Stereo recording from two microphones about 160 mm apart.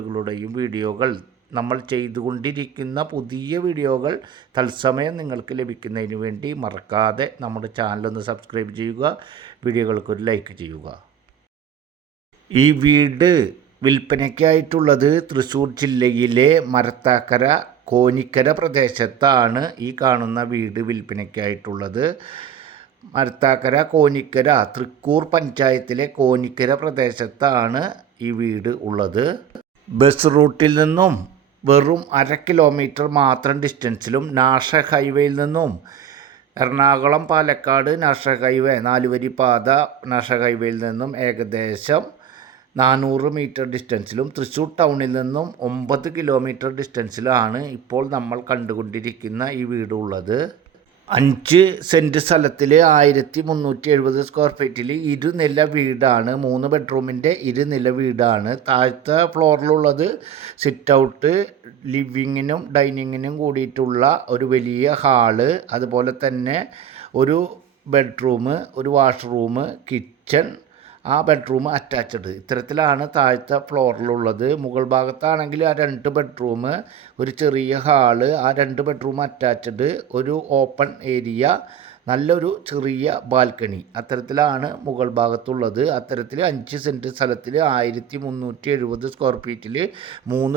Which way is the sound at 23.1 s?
35° right (ahead or behind).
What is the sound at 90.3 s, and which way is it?
Speech, 15° right (ahead or behind).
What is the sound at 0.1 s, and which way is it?
Speech, 30° right (ahead or behind).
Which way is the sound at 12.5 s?
35° right (ahead or behind).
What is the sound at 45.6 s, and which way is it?
Speech, 20° right (ahead or behind).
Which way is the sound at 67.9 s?
40° right (ahead or behind).